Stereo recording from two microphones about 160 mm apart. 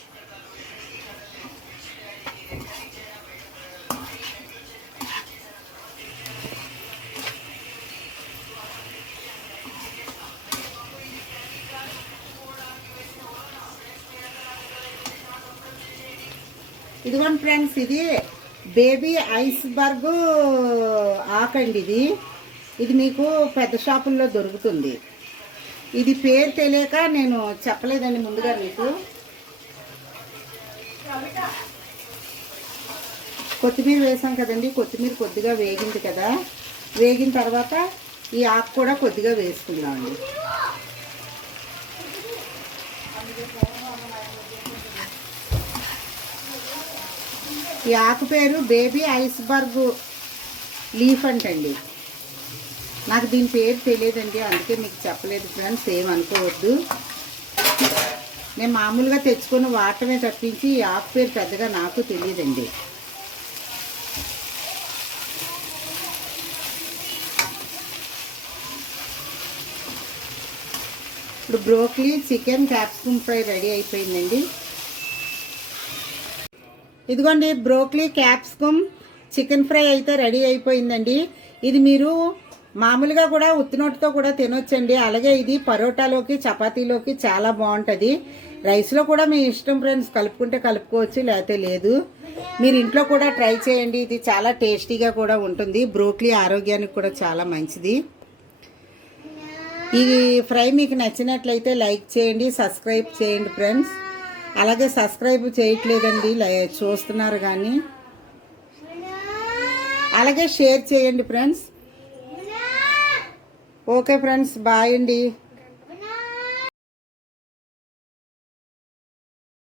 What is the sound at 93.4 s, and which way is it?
Speech, 25° right (ahead or behind).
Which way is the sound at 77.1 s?
40° right (ahead or behind).